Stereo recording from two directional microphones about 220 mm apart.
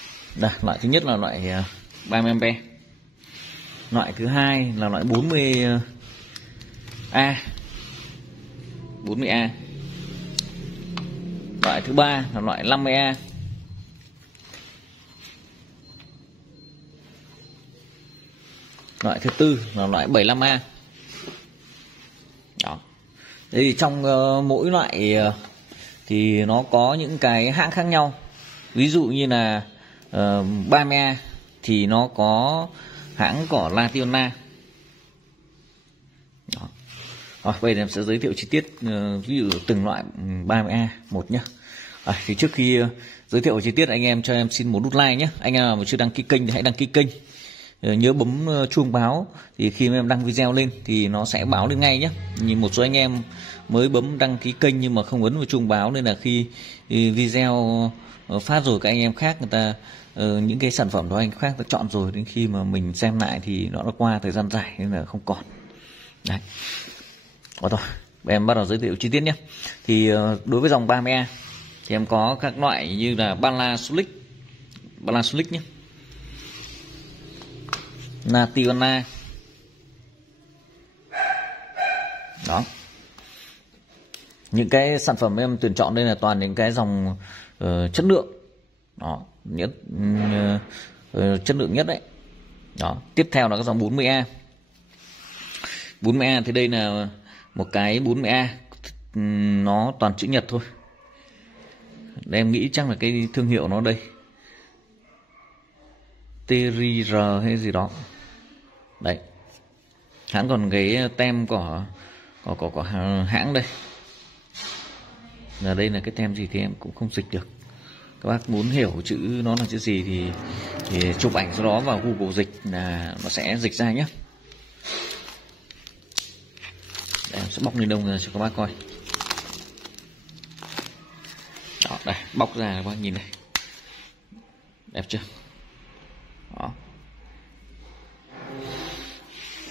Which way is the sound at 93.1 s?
5° left (ahead or behind).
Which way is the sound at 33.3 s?
5° right (ahead or behind).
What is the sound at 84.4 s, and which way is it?
Speech, 10° left (ahead or behind).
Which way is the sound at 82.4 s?
15° right (ahead or behind).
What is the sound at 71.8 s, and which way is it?
Speech, 10° right (ahead or behind).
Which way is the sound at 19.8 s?
35° right (ahead or behind).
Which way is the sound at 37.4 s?
5° right (ahead or behind).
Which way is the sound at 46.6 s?
25° right (ahead or behind).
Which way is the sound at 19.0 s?
15° right (ahead or behind).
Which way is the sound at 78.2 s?
15° left (ahead or behind).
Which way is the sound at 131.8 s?
5° right (ahead or behind).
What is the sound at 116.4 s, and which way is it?
Speech, 10° right (ahead or behind).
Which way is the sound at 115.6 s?
5° right (ahead or behind).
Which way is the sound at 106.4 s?
10° right (ahead or behind).